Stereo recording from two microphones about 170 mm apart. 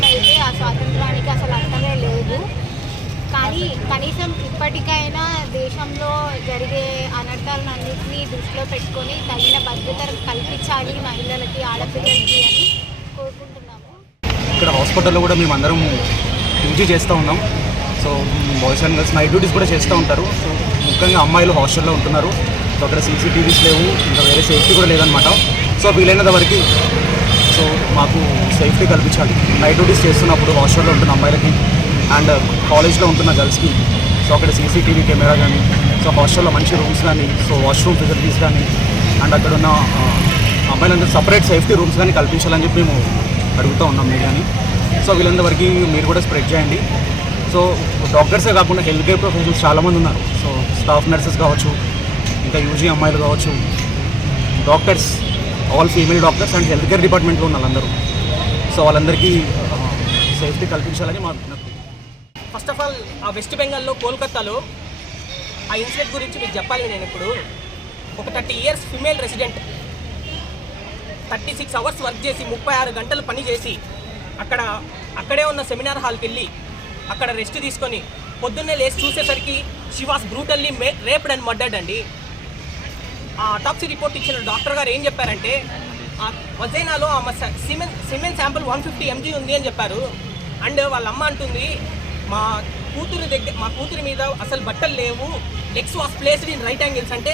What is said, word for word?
అయితే ఆ స్వాతంత్రానికి అసలు అర్థమే లేదు. కానీ కనీసం ఇప్పటికైనా దేశంలో జరిగే అనర్థాలన్నింటినీ దృష్టిలో పెట్టుకొని తగిన భద్రతను కల్పించాలి మహిళలకి, ఆడపిల్లలకి అని కోరుకుంటున్నాము. ఇక్కడ హాస్పిటల్లో కూడా మేము అందరం డ్యూటీ చేస్తూ ఉన్నాం. So boys and girls night duties కూడా చేస్తూ ఉంటారు. సో ముఖ్యంగా అమ్మాయిలు హాస్టల్లో ఉంటున్నారు. సో అక్కడ సీసీటీవీస్ లేవు, ఇంకా వేరే సేఫ్టీ కూడా లేదనమాట. సో వీలైనంత వరకు సో మాకు సేఫ్టీ కల్పించాలి. నైట్ డ్యూటీస్ చేస్తున్నప్పుడు హాస్టల్లో ఉంటున్న అమ్మాయిలకి అండ్ కాలేజ్లో ఉంటున్న గర్ల్స్కి సో అక్కడ సీసీటీవీ కెమెరా కానీ, సో హాస్టల్లో మంచి రూమ్స్ కానీ, సో వాష్రూమ్ ఫెసిలిటీస్ కానీ అండ్ అక్కడ ఉన్న అమ్మాయిలందరూ సపరేట్ సేఫ్టీ రూమ్స్ కానీ కల్పించాలని చెప్పి మేము అడుగుతూ ఉన్నాం మీడియాని. సో వీళ్ళందరి వరకు మీరు కూడా స్ప్రెడ్ చేయండి. సో డాక్టర్సే కాకుండా హెల్త్ కేర్ ప్రొఫెషనల్స్ చాలామంది ఉన్నారు. సో స్టాఫ్ నర్సెస్ కావచ్చు, ఇంకా యూజీ అమ్మాయిలు కావచ్చు, doctors, all female doctors and health care డిపార్ట్మెంట్లో ఉన్న వాళ్ళందరూ. సో వాళ్ళందరికీ సేఫ్టీ కల్పించాలని మా ఫస్ట్ ఆఫ్ ఆల్ ఆ వెస్ట్ బెంగాల్లో కోల్కతాలో ఆ ఇన్సిడెంట్ గురించి మీకు చెప్పాలి. నేను ఇప్పుడు ఒక thirty years female resident thirty six hours work చేసి ముప్పై ఆరు గంటలు పని చేసి అక్కడ అక్కడే ఉన్న సెమినార్ హాల్కి వెళ్ళి అక్కడ రెస్ట్ తీసుకొని పొద్దున్నే లేచి చూసేసరికి she was brutally May raped and murdered అండి. ఆ అటాప్సీ రిపోర్ట్ ఇచ్చిన డాక్టర్ గారు ఏం చెప్పారంటే ఆ వజైనాలో ఆమె semen semen sample one fifty MG ఉంది అని చెప్పారు. అండ్ వాళ్ళ అమ్మ అంటుంది మా కూతురు దగ్గర మా కూతురి మీద అసలు బట్టలు లేవు, legs was placed in right angles అంటే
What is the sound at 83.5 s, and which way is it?
Speech, 20° left (ahead or behind).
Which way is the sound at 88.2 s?
20° left (ahead or behind).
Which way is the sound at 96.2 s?
30° left (ahead or behind).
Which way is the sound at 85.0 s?
25° left (ahead or behind).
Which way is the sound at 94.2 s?
30° left (ahead or behind).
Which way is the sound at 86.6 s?
25° left (ahead or behind).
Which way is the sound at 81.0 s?
10° left (ahead or behind).